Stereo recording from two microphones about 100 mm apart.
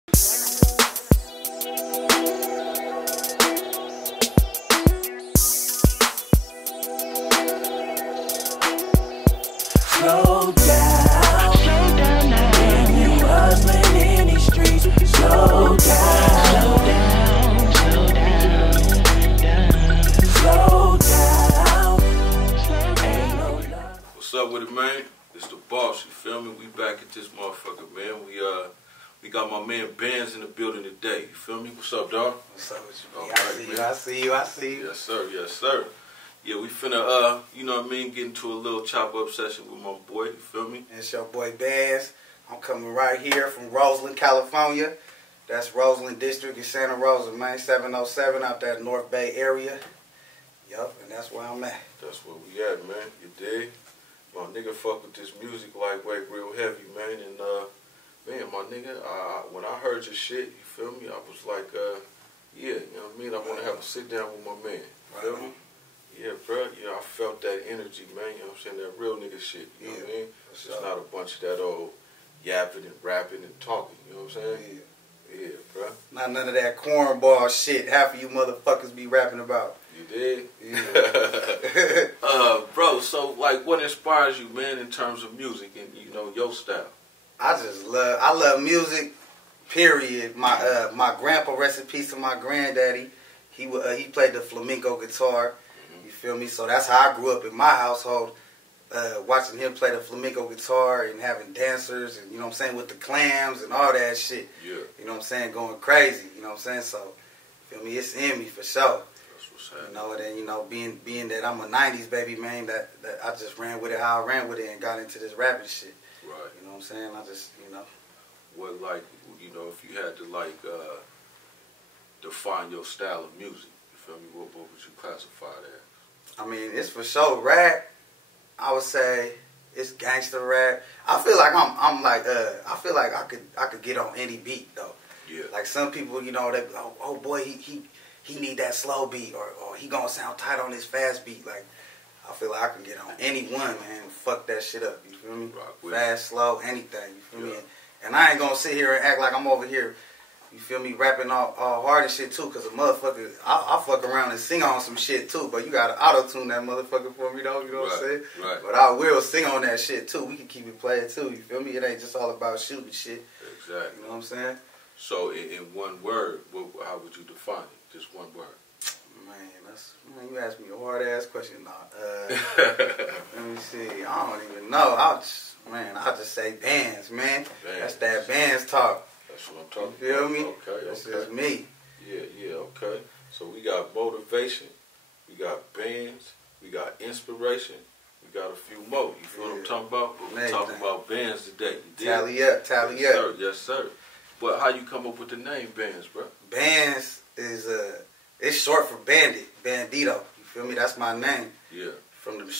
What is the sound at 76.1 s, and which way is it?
Speech, 10° right (ahead or behind).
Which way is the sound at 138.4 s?
10° right (ahead or behind).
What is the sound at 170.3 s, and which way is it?
Speech, 10° right (ahead or behind).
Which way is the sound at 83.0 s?
15° left (ahead or behind).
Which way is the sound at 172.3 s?
10° left (ahead or behind).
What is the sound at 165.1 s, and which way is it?
Speech, 10° left (ahead or behind).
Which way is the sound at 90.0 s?
10° right (ahead or behind).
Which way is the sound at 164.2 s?
5° right (ahead or behind).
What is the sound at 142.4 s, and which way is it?
Speech, 10° right (ahead or behind).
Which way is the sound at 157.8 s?
5° right (ahead or behind).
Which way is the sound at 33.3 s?
Centre (ahead or behind).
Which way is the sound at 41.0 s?
10° right (ahead or behind).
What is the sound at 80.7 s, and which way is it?
Speech, 15° left (ahead or behind).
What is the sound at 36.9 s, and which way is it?
Speech, 15° left (ahead or behind).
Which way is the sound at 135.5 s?
10° right (ahead or behind).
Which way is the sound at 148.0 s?
10° right (ahead or behind).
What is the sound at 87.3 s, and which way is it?
Speech, 10° right (ahead or behind).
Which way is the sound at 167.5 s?
10° left (ahead or behind).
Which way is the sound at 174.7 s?
10° right (ahead or behind).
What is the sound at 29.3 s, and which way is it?
Speech, 10° left (ahead or behind).